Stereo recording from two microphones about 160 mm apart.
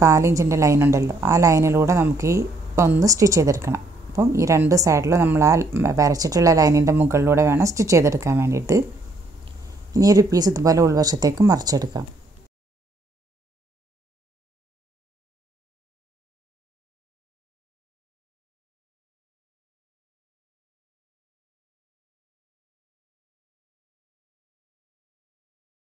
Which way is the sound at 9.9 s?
20° right (ahead or behind).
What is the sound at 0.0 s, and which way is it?
A woman's voice, 20° right (ahead or behind).